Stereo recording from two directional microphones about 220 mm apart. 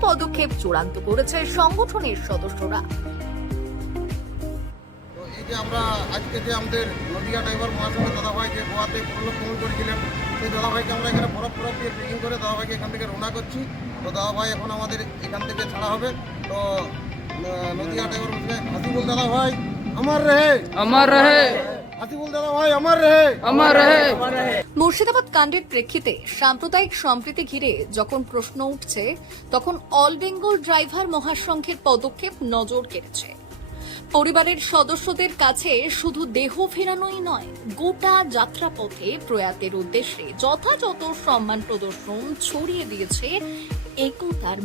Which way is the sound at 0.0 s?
15° right (ahead or behind).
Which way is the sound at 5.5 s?
Centre (ahead or behind).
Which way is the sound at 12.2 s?
10° left (ahead or behind).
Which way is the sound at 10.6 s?
10° left (ahead or behind).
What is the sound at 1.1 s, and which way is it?
Speech, 15° right (ahead or behind).